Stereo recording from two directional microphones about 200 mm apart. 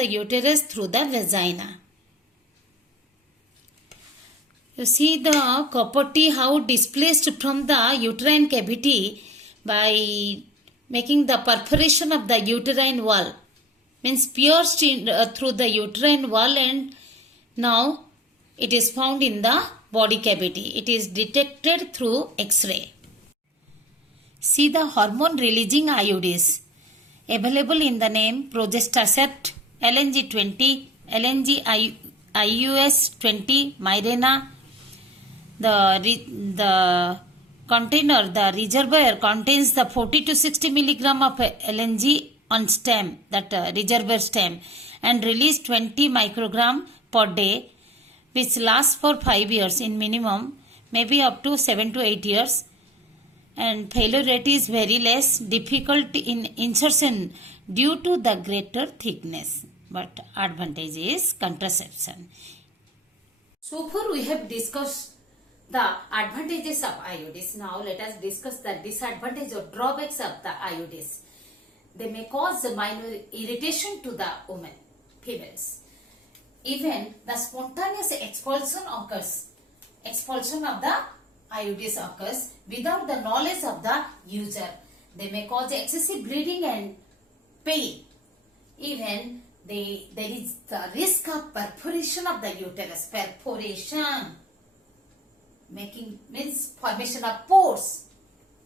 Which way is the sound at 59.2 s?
35° right (ahead or behind).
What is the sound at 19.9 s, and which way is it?
A woman's voice, 35° right (ahead or behind).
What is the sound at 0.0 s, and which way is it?
A woman's voice, 35° right (ahead or behind).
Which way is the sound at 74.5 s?
5° left (ahead or behind).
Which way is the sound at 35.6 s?
30° right (ahead or behind).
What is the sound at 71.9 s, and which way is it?
A woman's voice, 5° left (ahead or behind).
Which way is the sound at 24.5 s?
35° right (ahead or behind).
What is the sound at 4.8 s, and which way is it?
A woman's voice, 30° right (ahead or behind).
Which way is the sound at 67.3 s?
5° left (ahead or behind).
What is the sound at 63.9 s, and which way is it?
A woman's voice, centre (ahead or behind).